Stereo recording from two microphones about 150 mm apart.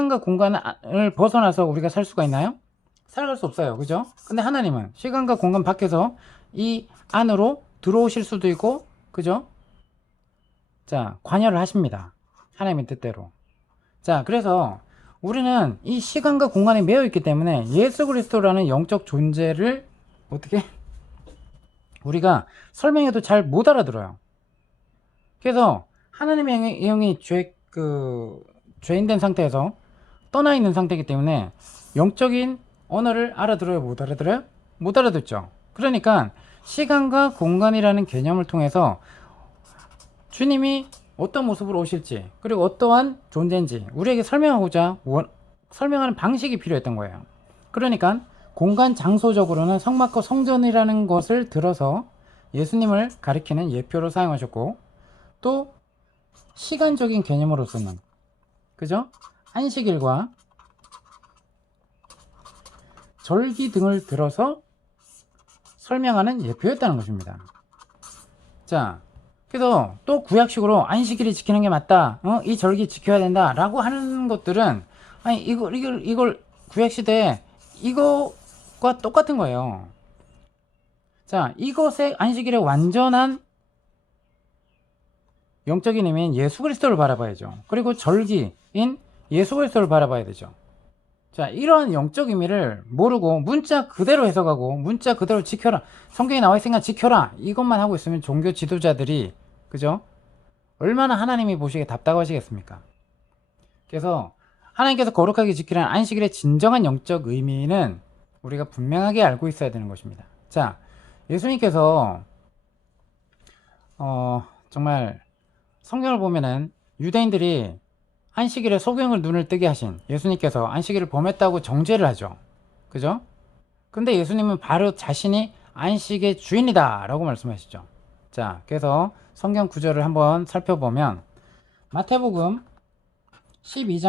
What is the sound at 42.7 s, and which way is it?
Speech, 25° right (ahead or behind).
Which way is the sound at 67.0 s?
20° right (ahead or behind).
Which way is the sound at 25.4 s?
5° right (ahead or behind).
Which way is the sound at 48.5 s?
35° right (ahead or behind).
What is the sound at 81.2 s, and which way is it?
Speech, 5° right (ahead or behind).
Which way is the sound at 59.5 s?
25° right (ahead or behind).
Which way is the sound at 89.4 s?
10° right (ahead or behind).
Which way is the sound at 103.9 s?
10° left (ahead or behind).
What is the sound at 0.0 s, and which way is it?
Speech, 10° right (ahead or behind).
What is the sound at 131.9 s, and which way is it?
Speech, 40° right (ahead or behind).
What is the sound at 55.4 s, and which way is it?
Speech, 30° right (ahead or behind).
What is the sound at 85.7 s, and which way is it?
Speech, 10° right (ahead or behind).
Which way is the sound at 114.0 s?
25° left (ahead or behind).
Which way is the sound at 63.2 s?
25° right (ahead or behind).